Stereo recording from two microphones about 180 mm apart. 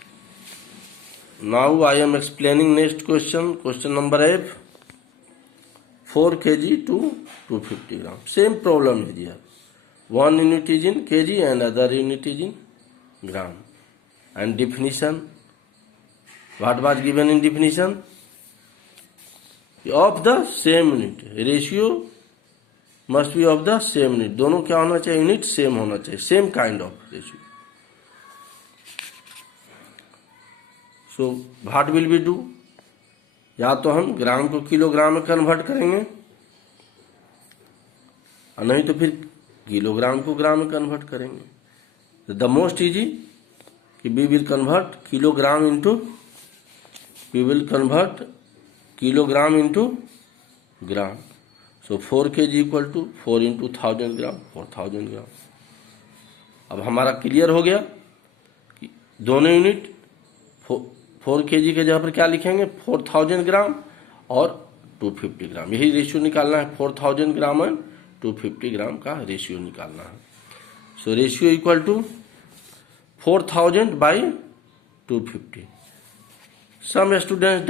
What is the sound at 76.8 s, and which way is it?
A man's voice, 10° left (ahead or behind).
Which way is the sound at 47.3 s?
10° left (ahead or behind).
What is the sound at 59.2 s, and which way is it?
A man's voice, 5° left (ahead or behind).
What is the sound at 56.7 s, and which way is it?
Speech, 10° left (ahead or behind).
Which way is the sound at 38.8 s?
15° left (ahead or behind).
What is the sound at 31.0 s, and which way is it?
A man's voice, 10° left (ahead or behind).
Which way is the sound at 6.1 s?
15° left (ahead or behind).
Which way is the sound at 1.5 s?
5° left (ahead or behind).